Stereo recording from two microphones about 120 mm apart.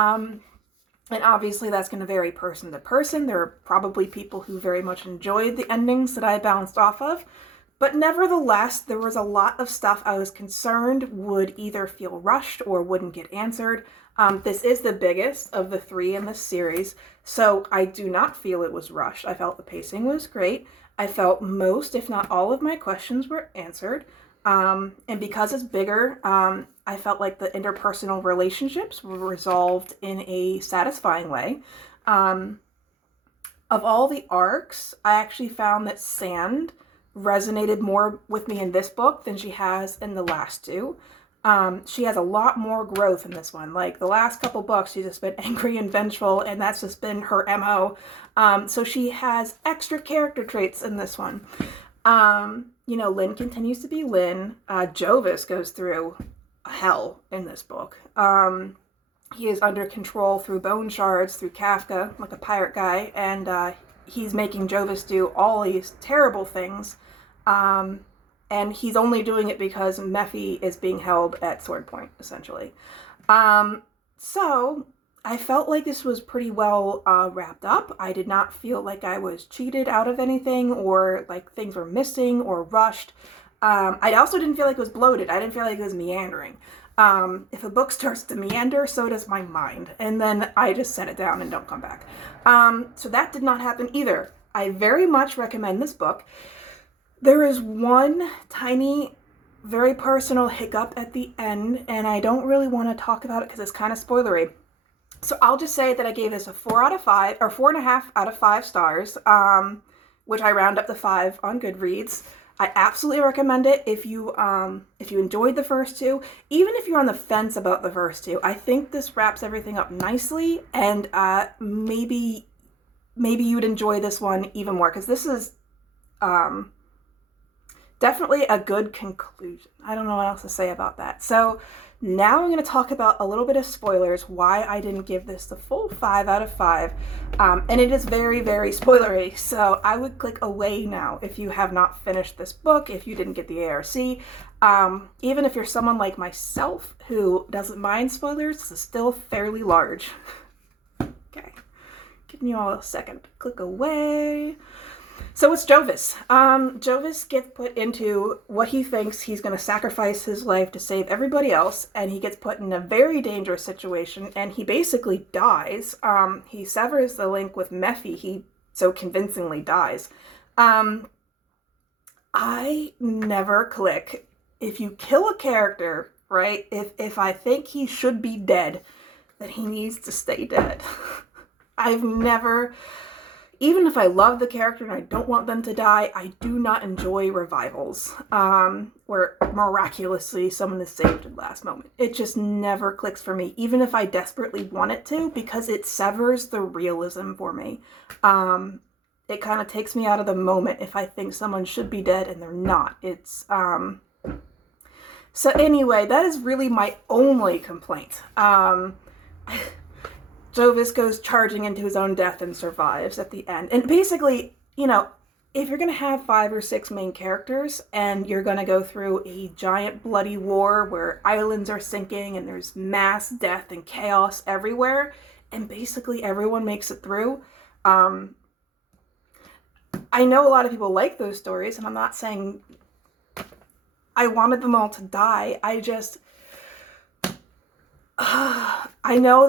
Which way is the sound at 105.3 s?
65° left (ahead or behind).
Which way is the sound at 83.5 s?
60° left (ahead or behind).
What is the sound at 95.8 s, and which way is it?
Speech, 60° left (ahead or behind).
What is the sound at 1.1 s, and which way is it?
Speech, 55° left (ahead or behind).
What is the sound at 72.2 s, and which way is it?
Speech, 50° left (ahead or behind).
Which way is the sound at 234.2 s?
55° left (ahead or behind).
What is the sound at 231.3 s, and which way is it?
Speech, 60° left (ahead or behind).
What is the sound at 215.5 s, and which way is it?
Speech, 60° left (ahead or behind).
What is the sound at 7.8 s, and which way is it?
Speech, 60° left (ahead or behind).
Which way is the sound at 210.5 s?
55° left (ahead or behind).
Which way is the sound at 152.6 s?
45° left (ahead or behind).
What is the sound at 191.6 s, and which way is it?
Speech, 45° left (ahead or behind).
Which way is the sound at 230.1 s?
50° left (ahead or behind).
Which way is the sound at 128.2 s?
60° left (ahead or behind).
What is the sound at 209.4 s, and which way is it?
Throat clearing, 50° left (ahead or behind).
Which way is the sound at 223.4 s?
50° left (ahead or behind).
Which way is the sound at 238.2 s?
50° left (ahead or behind).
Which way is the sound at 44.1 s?
55° left (ahead or behind).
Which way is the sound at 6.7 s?
70° left (ahead or behind).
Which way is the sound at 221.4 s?
55° left (ahead or behind).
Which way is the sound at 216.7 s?
45° left (ahead or behind).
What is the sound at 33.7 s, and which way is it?
Speech, 50° left (ahead or behind).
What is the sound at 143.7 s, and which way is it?
Speech, 50° left (ahead or behind).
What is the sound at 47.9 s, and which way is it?
A woman's voice, 55° left (ahead or behind).